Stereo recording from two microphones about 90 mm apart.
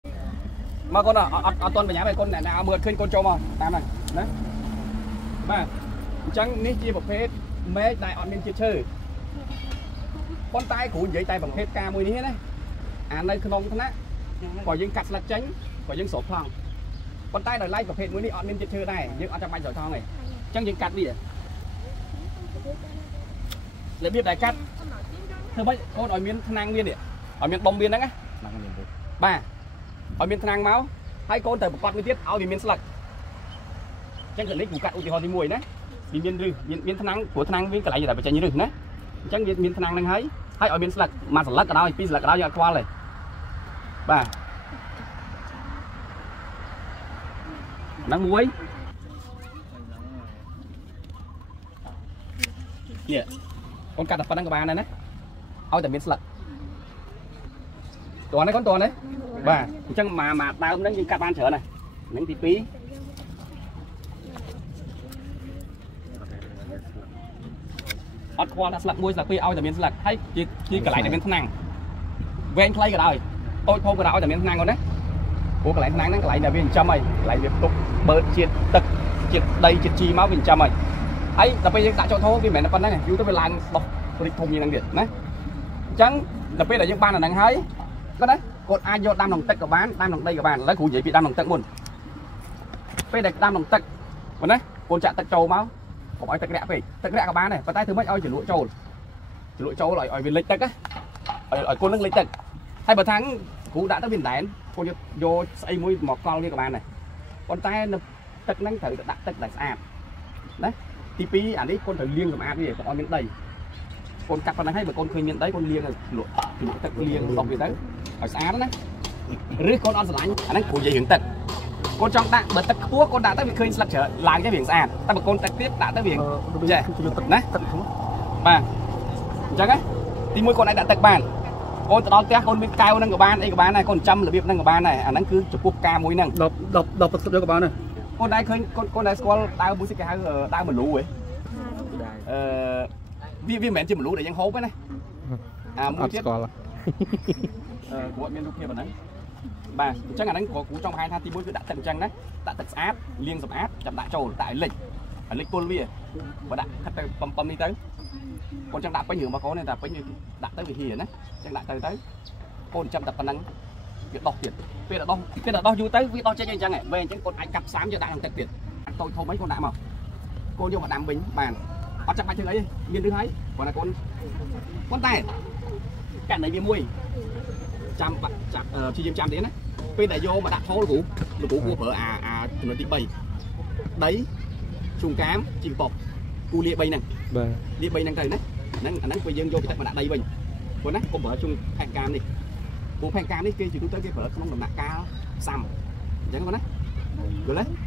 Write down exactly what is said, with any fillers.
mà con à ở tuần về nhà này con này nào mượt khinh con trâu màតាមnày đấy mà chẳng ní chia một phép mấy đại on bên chia chơi con tay của vậy tay bằng phép ca mùi này à đây không thế này có những cắt lật tránh có những sổ phòng con tay này lấy bằng phép mới đi on bên chia chơi này nhưng ở trong bánh rồi thong này chẳng những cắt đi để biết đại cắt thưa mấy con ở miền năng miền điện ở miền bông miền đấy ba ở miền năng máu hai con từ một con mới tiết ao thì miền sạch chẳng cần lấy củ cạn thì họ thì mùi đấy vì miền rừng miền miền năng của năng miền cái này là phải chạy như rừng đấy chẳng miền miền năng đang thấy hay ở miền sạch mà sạch ở đâu thì sạch ở đâu giờ qua này ba năng muối nè con cắt phần năng của bà này đấy ao tại miền sạch toàn đấy con toàn đấy và chẳng mà mà tao cũng đang như cắt ban trở này những tí phí ọt qua là sạch muối sạch phi ao tại miền sạch hay chỉ chỉ cả lại tại miền năng ven play cả đời tôi không có đạo tại miền năng rồi đấy của cái lại năng nó lại là miền trăm mày lại việc tục bớt triệt tật triệt đầy triệt chi máu miền trăm mày ấy là bây giờ tại cho thôi vì mẹ nó phân đấy này chúng tôi phải làm bọc lịch thùng như năng điện đấy chẳng là bây giờ những ban là năng hái có đấy còn ai vô đam đồng tật của bán đam đồng đây của bạn lấy cụ gì bị đam đồng tật buồn bây giờ đam đồng tật còn đấy con chặt tật trâu máu có mọi tật rẽ về tật rẽ của bán này và tay thứ mấy ơi chỉ lụa trâu chỉ lụa trâu lại ở viên lịch tật á ở con nước lịch tật hai bữa tháng cụ đã tới viên đèn cô vô xây mũi một con như các bạn này con tay nó tật năng thử đặt tật là sạch đấy tí pí ảnh đấy con thử liêng làm ăn gì còn miếng đầy con cắt vào này hay mà con khơi miếng đấy con liêng lụa lụa tật liêng xong việc đấy ở xa đó đấy rưới con ăn lạnh anh ấy cụ gì hiện tật con trong đạn bật tật cua con đã tới việc khơi sạch trở lại cái biển sàn ta một con tật tiếp đã tới biển vậy đấy mà chắc ấy thì mỗi con này đã tật bàn con đó té con bên cao năng của bạn đây của bạn này con trăm là việc năng của bạn này anh ấy cứ chụp cuộc ca mũi năng đọc đọc đọc thật cho các bạn này con đây khơi con con đây con tao muốn xích cái tao mình lú ấy vi vi mẹ chỉ mình lú để giang hố với này à mua chết của miền Trung kia vào đấy bà chắc là đánh có cú trong hai tháng thì bốn cứ đã tận trăng đấy đã tận áp liên dập áp chậm đại trầu tại lịch ở lịch pol bia và đã khát pom pom đi tới con chẳng đã bấy nhiêu mà có nên là bấy nhiêu đã tới vì hiền đấy chẳng đã tới tới con chậm tập phần năng việc đọc tiền bây là đo bây là đo vui tới việc đo chơi chẳng này về chẳng con anh cặp xám cho đã làm tật tiền tôi thôi mấy con đã màu cô vô mà đám bính bàn bắt chặt ba chân ấy miền thứ hai còn là con con tay cả này bị mùi trăm chặt chi trăm trăm đến đấy bây giờ vô mà đặt thô cũ cũ của vợ à à nó tí bầy đấy chuồng cám chim bọc cu lia bay nè lia bay năng trời đấy năng năng bây giờ vô cái mà đặt đây mình còn đấy con vợ chuồng phèn cam đi của phèn cam đi kia chỉ tôi tới cái vợ không làm nặng cao xăm chẳng con đấy rồi đấy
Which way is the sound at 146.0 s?
50° left (ahead or behind).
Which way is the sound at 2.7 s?
35° left (ahead or behind).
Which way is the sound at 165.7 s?
10° left (ahead or behind).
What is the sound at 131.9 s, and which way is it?
Speech, 25° left (ahead or behind).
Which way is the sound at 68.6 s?
75° left (ahead or behind).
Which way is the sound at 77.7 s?
20° left (ahead or behind).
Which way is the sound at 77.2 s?
30° left (ahead or behind).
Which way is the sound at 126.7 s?
35° left (ahead or behind).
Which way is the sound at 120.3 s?
25° left (ahead or behind).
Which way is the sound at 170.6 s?
45° left (ahead or behind).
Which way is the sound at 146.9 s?
70° left (ahead or behind).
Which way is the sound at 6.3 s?
40° left (ahead or behind).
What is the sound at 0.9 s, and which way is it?
Speech, 30° left (ahead or behind).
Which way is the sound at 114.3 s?
30° left (ahead or behind).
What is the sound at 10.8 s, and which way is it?
Speech, 25° left (ahead or behind).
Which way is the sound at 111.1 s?
25° left (ahead or behind).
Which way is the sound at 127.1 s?
25° left (ahead or behind).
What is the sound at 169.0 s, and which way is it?
Speech, 35° left (ahead or behind).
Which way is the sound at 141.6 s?
20° left (ahead or behind).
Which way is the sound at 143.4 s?
30° left (ahead or behind).